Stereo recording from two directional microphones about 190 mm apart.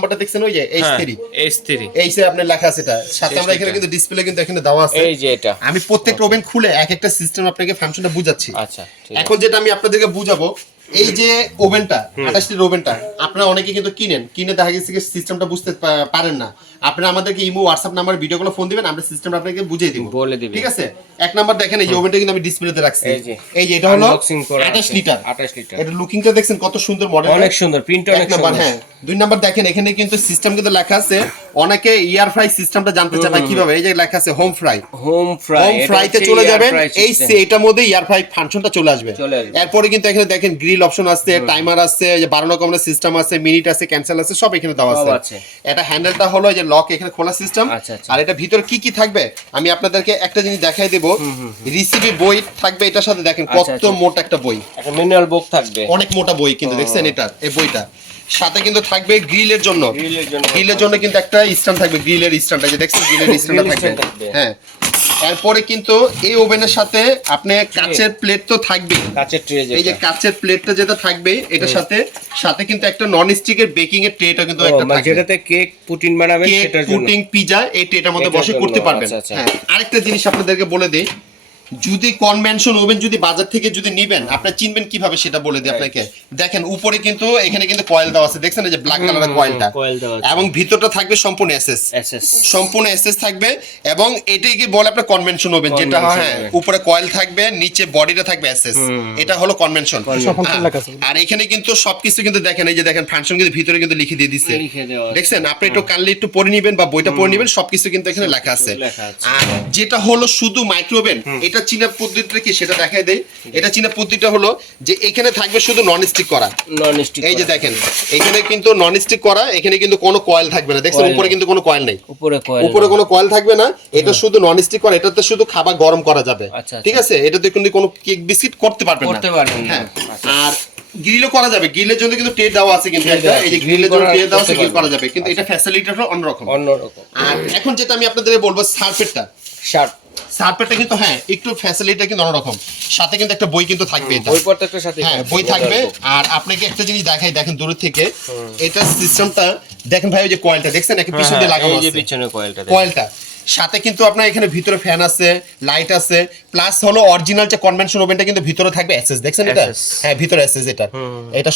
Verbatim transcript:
নাম্বারটা দেখছেন ওই যে H three H three H A আপনার লেখা আছে, এটা সাথে আমরা এখানে কিন্তু ডিসপ্লে কিন্তু এখানে দেওয়া আছে। এই যে এটা আমি প্রত্যেকটা ওভেন খুলে এক একটা সিস্টেম আপনাকে ফাংশনটা বুঝাচ্ছি। আচ্ছা এখন যেটা আমি আপনাদেরকে বুঝাবো, এই যে ওভেনটা আঠাশ লিটার ওভেনটা আপনারা অনেকে কিন্তু কিনেন, কিনে দেখা গেছে সিস্টেমটা বুঝতে পারেন না, আপনারা আমাদেরকে ইমো হোয়াটসঅ্যাপ নাম্বার ভিডিওগুলো ফোন দিবেন, আমরা সিস্টেমটা আপনাকে বুঝিয়ে দিব, বলে দিব। ঠিক আছে, এক নাম্বার দেখেন এই যে ওভেনটা কিন্তু আমি ডিসপ্লেতে রাখছি। এই যে এটা হলো আঠাশ লিটার আঠাশ লিটার, এটা লুকিংটা দেখছেন কত সুন্দর, মডেল অনেক সুন্দর, প্রিন্ট অনেক সুন্দর। হ্যাঁ দুই নাম্বার দেখেন এখানে কিন্তু সিস্টেম কিন্তু লেখা আছে, অনেকে এয়ার ফ্রাই সিস্টেমটা জানতে চায় ভাই কিভাবে, এই যে লেখা আছে home fry, home fry home ফ্রাইতে চলে যাবেন, এই এটার মধ্যে এয়ার ফ্রাই ফাংশনটা চলে আসবে। এরপরে কিন্তু এখানে দেখেন গ্রিল অপশন আছে, টাইমার আছে, যে বাড়ানো কমানোর সিস্টেম আছে, মিনিট আছে, ক্যান্সেল আছে, সব এখানে দেওয়া আছে। এটা হ্যান্ডেলটা হলো যে লক এখানে খোলা সিস্টেম। আর এটা ভিতরে কি কি থাকবে আমি আপনাদেরকে একটা জিনিস দেখাই দেব, রিসিপি বই থাকবে এটার সাথে, দেখেন কত মোটা একটা বই, একটা ম্যানুয়াল বুক থাকবে, অনেক মোটা বই কিন্তু দেখছেন এটা, এই বইটা সাথে কিন্তু থাকবে গ্রিলের জন্য, গ্রিলের জন্য কিন্তু একটা স্ট্যান্ড থাকবে, গ্রিলের স্ট্যান্ড, এই যে দেখছেন গ্রিলের স্ট্যান্ডটা থাকবে। হ্যাঁ এরপরে কিন্তু এই ওভেনের সাথে আপনি কাচের প্লেট তো থাকবে, কাচের ট্রে, এই যে কাচের প্লেটটা যেটা থাকবে এটার সাথে সাথে কিন্তু একটা নন স্টিকের বেকিং এর ট্রেটা কিন্তু একটা থাকবে, যেটাতে কেক পুডিং বানাবেন, সেটার জন্য পুডিং পিজা এই ট্রেটার মধ্যে বসে করতে পারবেন। হ্যাঁ আরেকটা জিনিস আপনাদেরকে বলে দেই, যদি কনভেনশন ওভেন যদি বাজার থেকে যদি নেবেন আপনারা চিনবেন কিভাবে সেটা বলে দিই আপনাকে। দেখেন উপরে কিন্তু এখানে কিন্তু কয়েল দেওয়া আছে, দেখছেন এই যে ব্ল্যাক কালারের কয়েলটা, এবং ভিতরটা থাকবে সম্পূর্ণ এসএস, এসএস সম্পূর্ণ এসএস থাকবে, এবং এটাই কি বলে আপনার কনভেনশন ওভেন, যেটা হ্যাঁ উপরে কয়েল থাকবে, নিচে বডিটা থাকবে এসএস, এটা হলো কনভেনশন। আর এখানে কিন্তু সবকিছু কিন্তু দেখেন এই যে দেখেন ফাংশন কিন্তু ভিতরে কিন্তু লিখে দিয়ে দিয়েছে, দেখছেন আপনি একটু কাইন্ডলি একটু পড়ে নেবেন বা বইটা পড়ে নেবেন, সবকিছু কিন্তু এখানে লেখা আছে। আর যেটা হলো শুধু মাইক্রো ওভেন, এটা চীনা পদ্ধতিটা কি সেটা দেখাই দেই। এটা চীনা পদ্ধতিটা হলো যে এখানে থাকবে শুধু নন স্টিক করা, নন স্টিক, এই যে দেখেন এখানে কিন্তু নন স্টিক করা, এখানে কিন্তু কোনো কয়েল থাকবে না, দেখছেন উপরে কিন্তু কোনো কয়েল নেই, উপরে কয়েল, উপরে কোনো কয়েল থাকবে না, এটা শুধু নন স্টিক করা, এটাতে শুধু খাবার গরম করা যাবে। ঠিক আছে, এটাতে কিন্তু কোনো কেক বিস্কিট করতে পারবেন না, করতে পারবেন না। আর গ্রিলও করা যাবে, গ্রিলের জন্য কিন্তু ট্রে দেওয়া আছে, কিন্তু এটা এই যে গ্রিলের জন্য ট্রে দেওয়া আছে, গ্রিল করা যাবে, কিন্তু এটা ফ্যাসিলিটিটা অন্যরকম অন্যরকম। আর এখন যেটা আমি আপনাদের বলবো সারফেটটা, শার্প সারপেটটা কিন্তু হ্যাঁ একটু ফ্যাসিলিটিটা কিন্তু অন্যরকম, সাথে কিন্তু একটা বই কিন্তু থাকবে, এটা বই প্রত্যেকটার সাথে হ্যাঁ বই থাকবে। আর আপনাকে একটা জিনিস দেখাই, দেখেন দূর থেকে এটা সিস্টেমটা দেখেন ভাই, ওই যে কয়েলটা দেখছেন নাকি পিছনে দিয়ে লাগানো আছে, এই যে পিছনে কয়েলটা, কয়েলটা সাথে কিন্তু আপনার এখানে ভিতরে ফ্যান আছে, লাইট আছে, প্লাস হলো অরিজিনাল যে কনভেনশন ওভেনটা কিন্তু ভিতরে থাকবে এসএস, দেখছেন এটা হ্যাঁ ভিতরে এসএস, এটা এটা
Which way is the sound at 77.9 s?
25° left (ahead or behind).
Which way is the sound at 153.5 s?
60° left (ahead or behind).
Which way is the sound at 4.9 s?
30° left (ahead or behind).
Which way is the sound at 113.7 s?
30° left (ahead or behind).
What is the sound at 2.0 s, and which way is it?
Speech, 50° left (ahead or behind).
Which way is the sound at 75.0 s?
50° left (ahead or behind).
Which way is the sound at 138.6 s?
45° left (ahead or behind).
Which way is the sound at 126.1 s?
35° left (ahead or behind).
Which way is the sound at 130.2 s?
30° left (ahead or behind).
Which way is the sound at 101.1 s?
45° left (ahead or behind).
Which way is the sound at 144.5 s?
50° left (ahead or behind).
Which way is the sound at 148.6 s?
55° left (ahead or behind).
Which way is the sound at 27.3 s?
60° left (ahead or behind).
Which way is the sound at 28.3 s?
40° left (ahead or behind).